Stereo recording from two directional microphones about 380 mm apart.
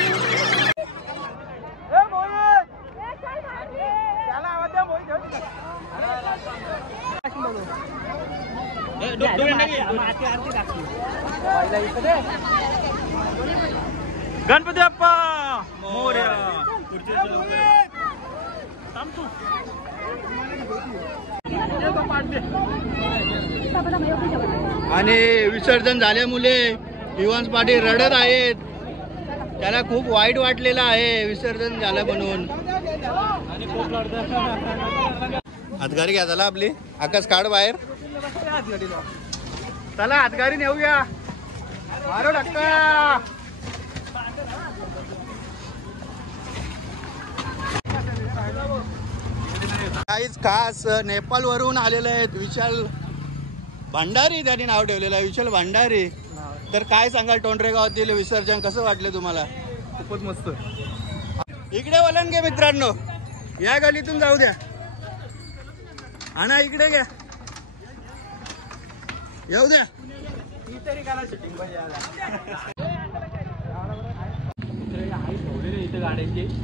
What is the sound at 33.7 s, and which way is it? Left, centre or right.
Speech, centre.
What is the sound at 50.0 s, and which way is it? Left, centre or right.
Speech, centre.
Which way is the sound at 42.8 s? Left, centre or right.
Centre.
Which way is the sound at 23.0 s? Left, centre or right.
Centre.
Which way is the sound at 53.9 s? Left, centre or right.
Centre.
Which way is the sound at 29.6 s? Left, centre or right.
Centre.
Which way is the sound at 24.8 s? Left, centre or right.
Centre.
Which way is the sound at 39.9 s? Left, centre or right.
Centre.